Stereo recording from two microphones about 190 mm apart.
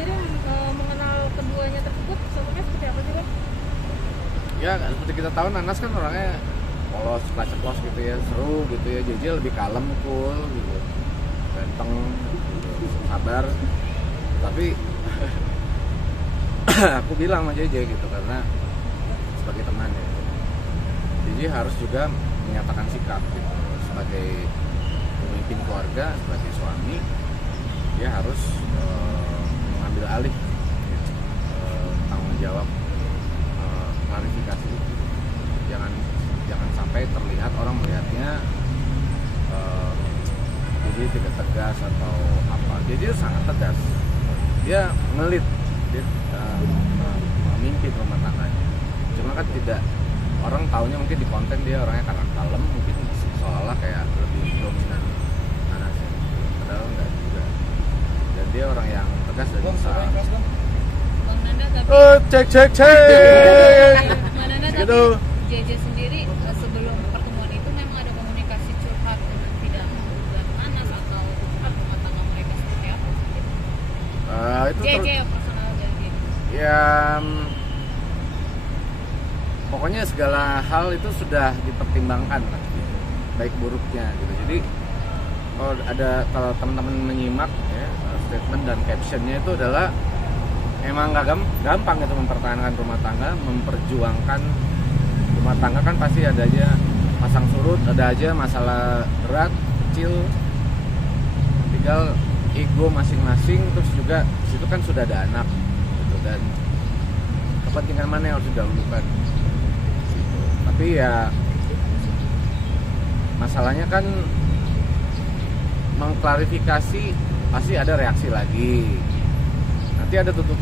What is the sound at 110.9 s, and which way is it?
Speech, 5° left (ahead or behind).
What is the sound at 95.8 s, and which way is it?
Speech, 5° left (ahead or behind).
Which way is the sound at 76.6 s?
Centre (ahead or behind).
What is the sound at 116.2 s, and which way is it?
Speech, 5° left (ahead or behind).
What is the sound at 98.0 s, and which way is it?
Speech, 5° left (ahead or behind).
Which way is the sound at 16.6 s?
Centre (ahead or behind).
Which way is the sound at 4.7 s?
Centre (ahead or behind).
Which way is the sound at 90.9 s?
5° left (ahead or behind).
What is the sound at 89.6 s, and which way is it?
Speech, centre (ahead or behind).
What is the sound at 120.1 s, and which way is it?
Speech, 5° left (ahead or behind).